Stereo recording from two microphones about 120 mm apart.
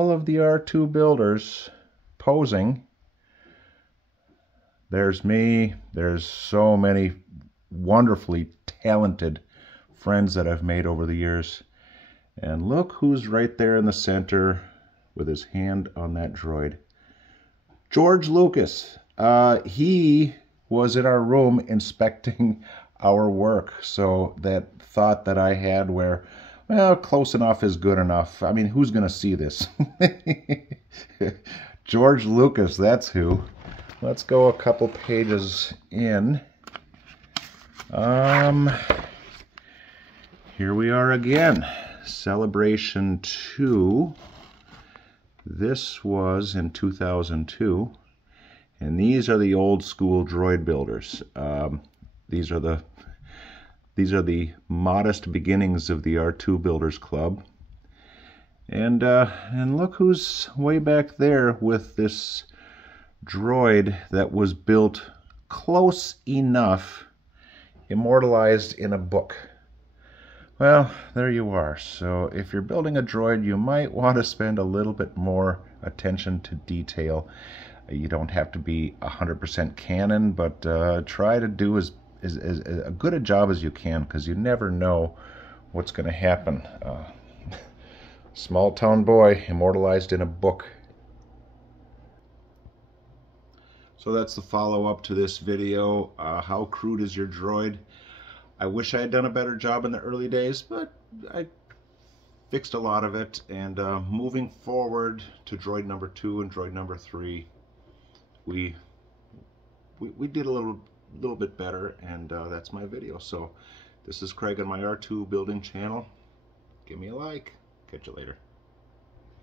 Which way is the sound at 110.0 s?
40° right (ahead or behind).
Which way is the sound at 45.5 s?
Centre (ahead or behind).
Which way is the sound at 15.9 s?
35° right (ahead or behind).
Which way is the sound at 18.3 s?
25° right (ahead or behind).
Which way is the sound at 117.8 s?
65° right (ahead or behind).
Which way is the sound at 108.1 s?
40° right (ahead or behind).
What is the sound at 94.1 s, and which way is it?
Speech, 40° right (ahead or behind).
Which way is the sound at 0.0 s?
20° right (ahead or behind).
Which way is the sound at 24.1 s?
30° right (ahead or behind).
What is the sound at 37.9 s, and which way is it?
Speech, 25° right (ahead or behind).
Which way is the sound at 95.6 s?
40° right (ahead or behind).